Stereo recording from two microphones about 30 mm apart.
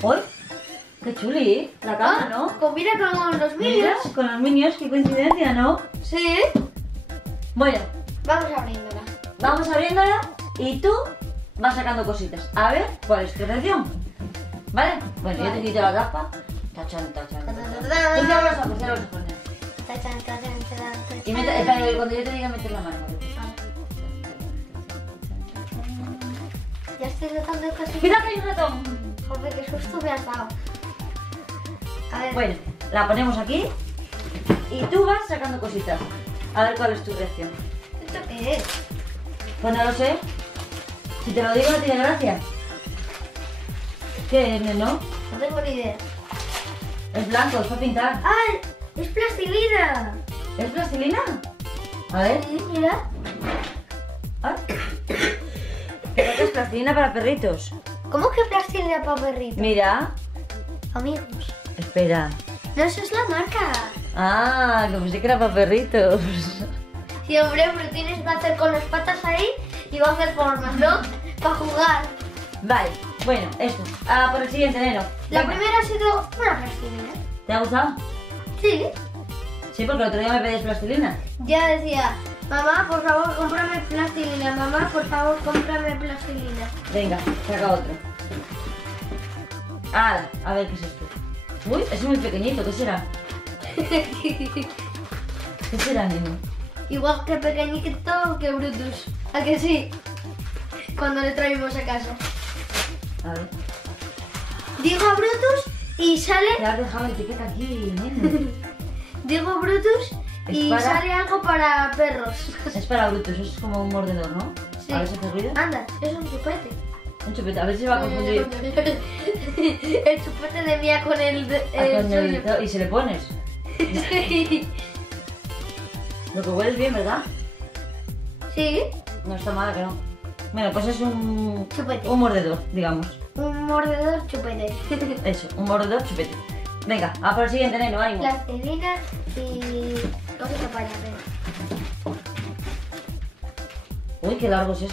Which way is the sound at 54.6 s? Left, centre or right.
Centre.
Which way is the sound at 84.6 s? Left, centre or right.
Centre.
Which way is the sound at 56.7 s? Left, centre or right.
Centre.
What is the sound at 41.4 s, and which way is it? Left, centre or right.
A child's voice, centre.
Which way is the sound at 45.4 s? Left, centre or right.
Centre.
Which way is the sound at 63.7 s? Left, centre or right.
Centre.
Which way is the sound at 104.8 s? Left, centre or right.
Centre.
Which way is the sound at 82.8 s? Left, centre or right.
Centre.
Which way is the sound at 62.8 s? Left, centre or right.
Centre.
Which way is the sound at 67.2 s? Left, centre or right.
Centre.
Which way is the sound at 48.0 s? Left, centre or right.
Centre.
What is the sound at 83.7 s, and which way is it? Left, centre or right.
Music, centre.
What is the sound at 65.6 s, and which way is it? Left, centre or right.
Speech, centre.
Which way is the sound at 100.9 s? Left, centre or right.
Centre.